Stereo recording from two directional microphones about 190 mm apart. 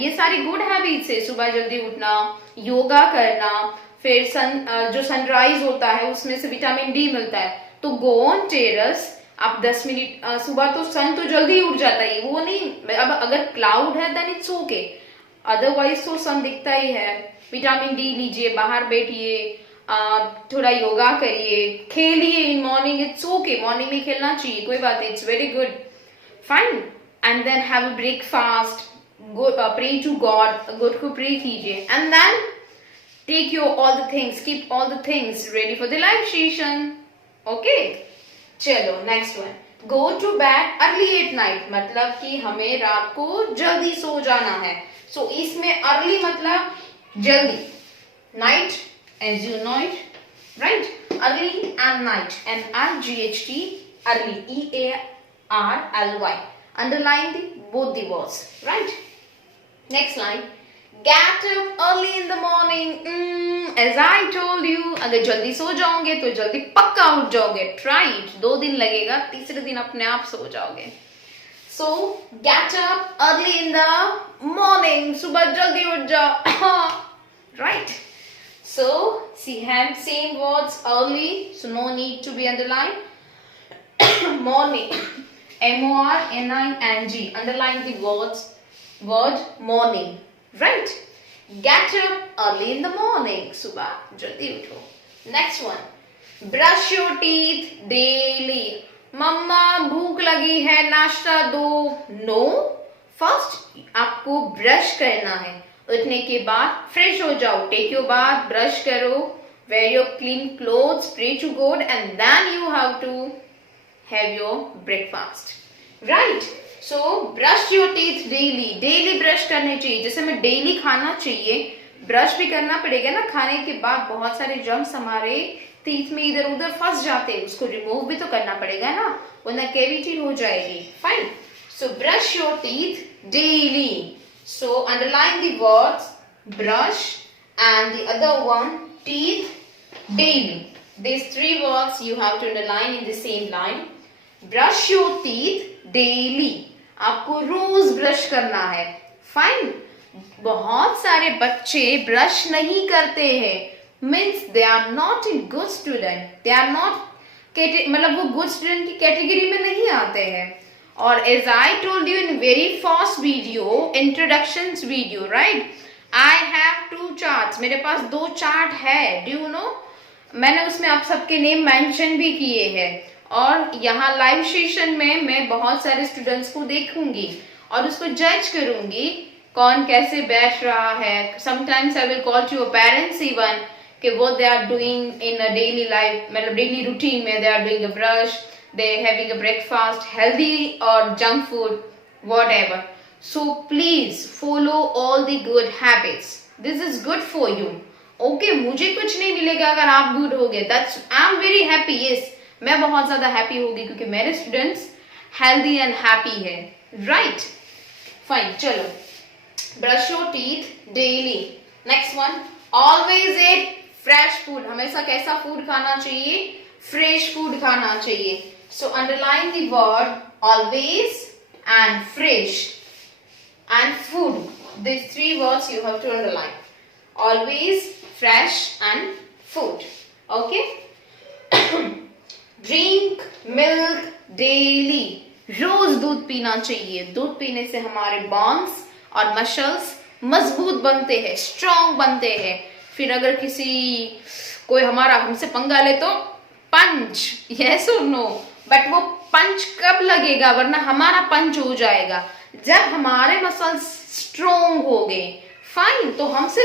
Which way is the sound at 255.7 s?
5° left (ahead or behind).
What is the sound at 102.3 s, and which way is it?
Speech, 10° left (ahead or behind).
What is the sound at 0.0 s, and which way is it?
A woman's voice, 10° left (ahead or behind).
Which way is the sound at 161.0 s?
10° right (ahead or behind).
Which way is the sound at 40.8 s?
20° left (ahead or behind).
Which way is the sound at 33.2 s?
10° left (ahead or behind).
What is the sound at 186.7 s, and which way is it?
A woman's voice, 5° right (ahead or behind).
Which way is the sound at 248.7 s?
15° left (ahead or behind).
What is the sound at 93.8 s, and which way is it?
Speech, 10° left (ahead or behind).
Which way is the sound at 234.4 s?
10° left (ahead or behind).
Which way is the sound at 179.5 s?
5° right (ahead or behind).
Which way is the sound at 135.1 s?
25° left (ahead or behind).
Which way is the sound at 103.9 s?
10° left (ahead or behind).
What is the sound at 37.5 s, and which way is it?
Speech, 5° left (ahead or behind).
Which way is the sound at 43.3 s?
15° left (ahead or behind).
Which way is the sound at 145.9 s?
15° left (ahead or behind).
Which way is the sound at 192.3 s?
5° right (ahead or behind).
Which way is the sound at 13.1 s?
10° left (ahead or behind).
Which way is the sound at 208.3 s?
10° left (ahead or behind).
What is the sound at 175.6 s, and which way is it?
A woman's voice, 10° right (ahead or behind).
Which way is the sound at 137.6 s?
25° left (ahead or behind).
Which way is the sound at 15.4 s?
10° left (ahead or behind).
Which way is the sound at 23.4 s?
10° left (ahead or behind).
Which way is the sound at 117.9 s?
15° left (ahead or behind).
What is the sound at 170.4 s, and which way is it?
A woman's voice, 10° right (ahead or behind).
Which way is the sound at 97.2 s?
10° left (ahead or behind).